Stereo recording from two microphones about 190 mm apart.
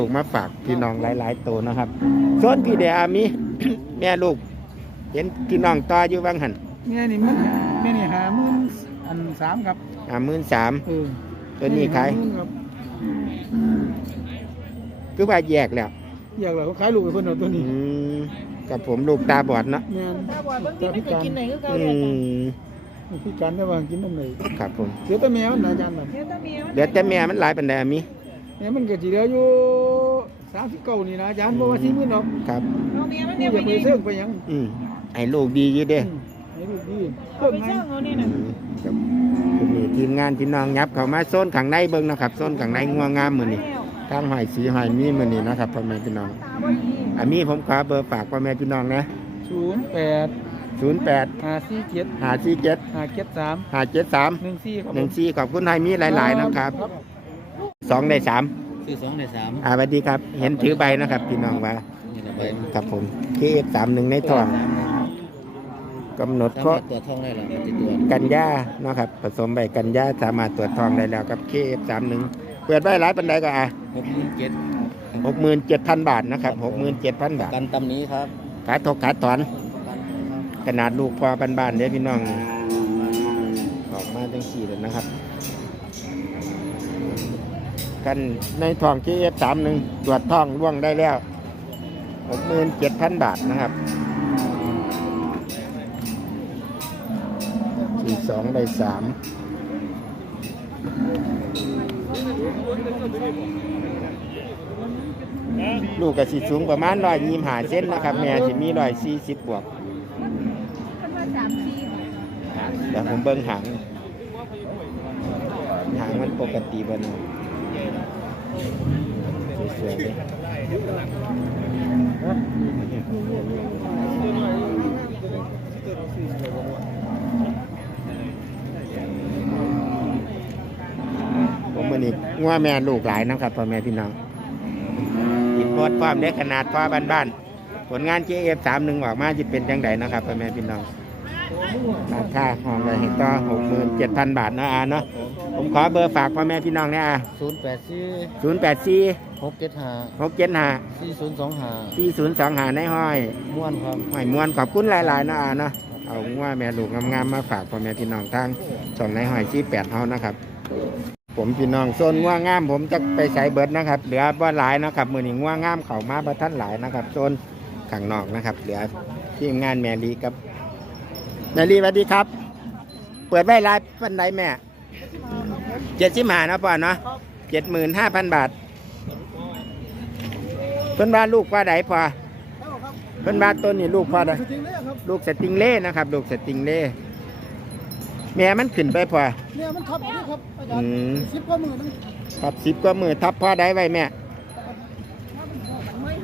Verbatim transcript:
มาฝากพี่น้องหลายๆตัวนะครับส่วนพี่เดียมี แม่ลูกเห็นพี่น้องต่ออยู่บ้างหันแม่นี่มันแม่นี่หาหมื่นอันสามครับหาหมื่นสามตัวนี้ขายคือว่าแยกแล้วแยกแล้วเขาขายลูกไปเพิ่นเอาตัวนี้กับผมลูกตาบอดเนาะตาบอดบางทีไม่เคยกินไหนก็เก่าเลยพี่การได้วางกินน้ำเลยครับผมเดี๋ยวแต่แมวมันอาจารย์แบบเดี๋ยวแต่แมวมันหลายปันแดมีแมวมันก็จีเดียวอยู่สามสิบเก้านี่นะอาจารย์บอกว่าสี่หมื่นหรอกครับเอาแมวมันเดี๋ยวไปเสื่อมไปยังอืมไอ้ลูกดีอยู่เด้ไอ้ลูกดีเอาไปเสื่อมเอาเนี่ยนะคุณนี่ทีมงานที่น้องยับเขามาโซนขังในเบิ้งนะครับโซนขังในงัวงามมือนี่ทางหอยสีหอยมีมือนี่นะครับพ่อแม่พี่น้องอันนี้ผมขอเบอร์ฝากพ่อแม่พี่น้องนะศูนย์แปดศูนย์แปดห้าสี่เจ็ดห้าสี่เจ็ดห้าเจ็ดสามห้าเจ็ดสามหนึ่งสี่หนึ่งสี่ขอบคุณไทยมีหลายๆนะครับสองในสามคือสองในสามอ่าสวัสดีครับเห็นถือใบนะครับพี่น้องว่าครับผมเคเอฟสามหนึ่งในทองกำหนดข้อตัวทองได้แล้วกันยานะครับผสมใบกันยาสามารถตรวจทองได้แล้วครับเคเอฟสามหนึ่งเปิดไว้หลายปันใดก็อ่ะหกหมื่นเจ็ดหกหมื่นเจ็ดพันบาทนะครับหกหมื่นเจ็ดพันบาทกันตำนี้ครับขายถกขายถอนขนาดลูกพอบ้านๆเด้พี่น้องออกมาจังสี่เลยนะครับกันในทอง เค เอฟ สามหนึ่งตรวจทองล่วงได้แล้ว หกหมื่นเจ็ดพันบาทนะครับสี่สองได้สามลูกกระสีสูงประมาณร้อยยี่สิบห้าเซนนะครับแม่จะมีร้อยสี่สิบบวกเดี๋ยวผมเบิ้งหางหางมันปกติบนสวยๆเลยผมมันอีกว่าแม่ลูกหลายนะครับพ่อแม่พี่น้องติดโพสต์ความได้ขนาดพ่อบ้านๆผลงาน เค เอฟ สามหนึ่งออกมาจะเป็นจังไดนะครับพ่อแม่พี่น้องราคาห้องเลยเห็นต่อหกหมื่นเจ็ดพันบาทนะอาเนาะผมขอเบอร์ฝากพ่อแม่พี่น้องเนี่ยอาศูนย์แปดสี่ศูนย์แปดสี่หกเจ็ดห้าหกเจ็ดห้าสี่ศูนย์สองห้าสี่ศูนย์สองห้าในห้อยม้วนครับห้อยม้วนขอบคุณหลายๆนะอาเนาะเอาง้วแม่ลูกงามๆมาฝากพ่อแม่พี่น้องทางช่องในห้อยสี่แปดเฮานะครับผมพี่น้องโซนง้วงามผมจะไปใส่เบิร์ดนะครับเหลือว่าหลายนะครับมือหนึ่งง้วงามเข่ามาประทันหลายนะครับโซนข้างนอกนะครับเหลือทีมงานแมรี่กับแมรี่สวัสดีครับเปิดไว้รายปันไดแม่เจ็ดสิบห้านะป่ะเนาะเจ็ดหมื่นห้าพันบาทเพิ่นว่าลูกว่าใดพอเพิ่นว่าต้นนี่ลูกพอใดลูกสติงเล่นะครับลูกสติงเล่แม่มันขึ้นไปพอแม่มันทับนี่ครับอาจารย์สิบกว่ามือนึงทับสิบกว่ามือทับพอใดไว้แม่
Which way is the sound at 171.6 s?
5° left (ahead or behind).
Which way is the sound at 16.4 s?
40° right (ahead or behind).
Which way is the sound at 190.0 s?
15° right (ahead or behind).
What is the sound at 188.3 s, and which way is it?
Speech, 5° left (ahead or behind).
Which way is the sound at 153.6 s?
15° left (ahead or behind).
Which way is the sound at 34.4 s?
Centre (ahead or behind).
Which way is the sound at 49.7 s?
Centre (ahead or behind).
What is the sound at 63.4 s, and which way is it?
Speech, 15° left (ahead or behind).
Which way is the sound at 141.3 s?
45° right (ahead or behind).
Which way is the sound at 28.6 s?
45° right (ahead or behind).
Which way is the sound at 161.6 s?
Centre (ahead or behind).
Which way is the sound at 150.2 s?
10° right (ahead or behind).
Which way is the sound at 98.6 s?
5° right (ahead or behind).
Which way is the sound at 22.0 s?
Centre (ahead or behind).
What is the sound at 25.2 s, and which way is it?
Speech, 40° right (ahead or behind).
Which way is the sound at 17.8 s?
Centre (ahead or behind).